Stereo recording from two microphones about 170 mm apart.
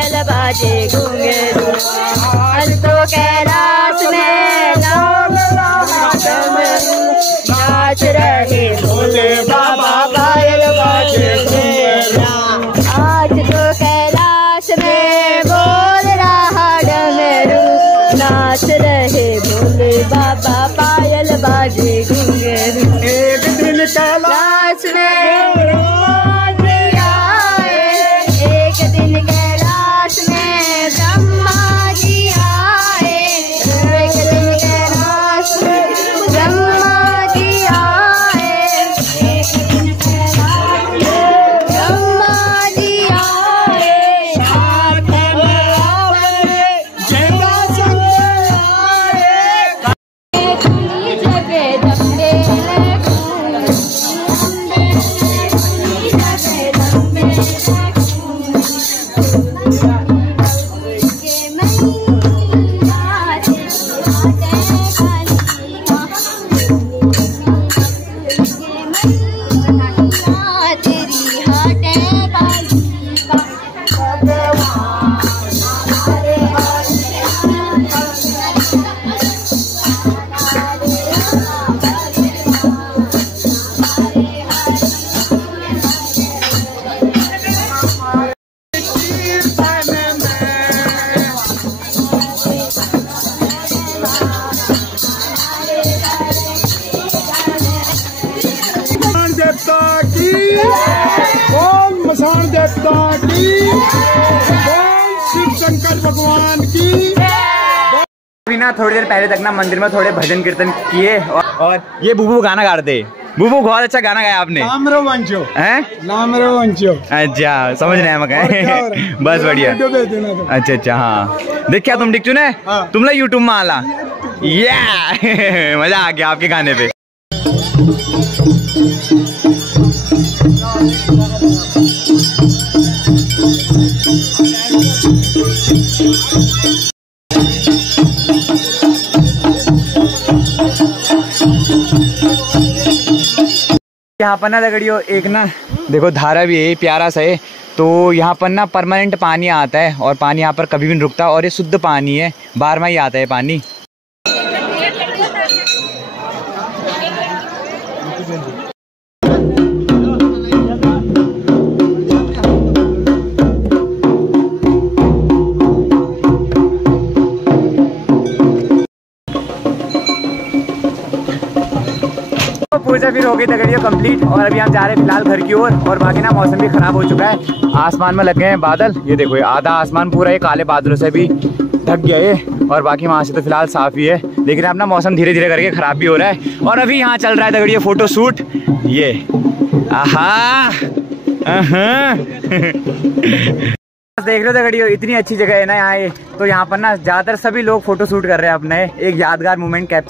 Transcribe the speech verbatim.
बाजे घुंघरू अल्टो कैलाश में नाच रहे भोले बाबा पायल बाजे घुंघरू आज तो कैलाश में बोल रहा डमरू नाच रहे भोले बाबा पायल बाजे घुंघरू एक दिन कैलाश में मसान देवता की बोल शिव शंकर भगवान की। अभी ना थोड़ी देर पहले तक ना मंदिर में थोड़े भजन कीर्तन किए और, और ये बुबू गाना गाते। बुबू बहुत अच्छा गाना गाया आपने। लामरो वंशो हैं लामरो वंशो अच्छा समझ रहे हैं मैं बस बढ़िया अच्छा अच्छा हाँ देख क्या तुम डिक्चू ने तुम लोग यूट्यूब में आला ये मजा आ गया आपके गाने पे। यहाँ पर ना दगड़ियों एक ना देखो धारा भी है प्यारा सा है तो यहाँ पर ना परमानेंट पानी आता है और पानी यहाँ पर कभी भी नहीं रुकता और ये शुद्ध पानी है बारह ही आता है पानी। पूजा फिर हो गई तगड़ियों कंप्लीट और अभी हम जा रहे हैं फिलहाल घर की ओर और, और बाकी ना मौसम भी खराब हो चुका है। आसमान में लग गए हैं बादल, ये देखो ये आधा आसमान पूरा ये काले बादलों से भी ढक गया है और बाकी वहाँ से तो फिलहाल साफ ही है लेकिन अब ना मौसम धीरे धीरे करके खराब भी हो रहा है। और अभी यहाँ चल रहा है तगड़ियों फोटो शूट ये आहा देख लो तगड़ियों इतनी अच्छी जगह है ना यहाँ तो यहाँ पर ना ज्यादातर सभी लोग फोटो शूट कर रहे हैं अपने एक यादगार मोमेंट कैप्चर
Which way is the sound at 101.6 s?
25° left (ahead or behind).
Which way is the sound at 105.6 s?
55° left (ahead or behind).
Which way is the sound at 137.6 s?
10° left (ahead or behind).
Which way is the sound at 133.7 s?
10° left (ahead or behind).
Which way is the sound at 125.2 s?
5° right (ahead or behind).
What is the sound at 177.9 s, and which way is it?
Speech, 15° right (ahead or behind).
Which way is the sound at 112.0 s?
25° right (ahead or behind).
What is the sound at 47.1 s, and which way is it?
Music, 45° left (ahead or behind).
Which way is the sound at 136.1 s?
90° left.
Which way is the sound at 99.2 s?
50° left (ahead or behind).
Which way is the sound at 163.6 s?
15° left (ahead or behind).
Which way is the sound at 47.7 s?
60° left (ahead or behind).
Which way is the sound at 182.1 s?
25° right (ahead or behind).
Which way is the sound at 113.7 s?
15° left (ahead or behind).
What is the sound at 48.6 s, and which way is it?
Music, 70° left (ahead or behind).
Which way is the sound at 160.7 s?
10° left (ahead or behind).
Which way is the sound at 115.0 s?
25° left (ahead or behind).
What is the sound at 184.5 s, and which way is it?
Speech, 15° left (ahead or behind).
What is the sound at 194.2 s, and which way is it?
Speech, 10° left (ahead or behind).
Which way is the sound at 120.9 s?
5° right (ahead or behind).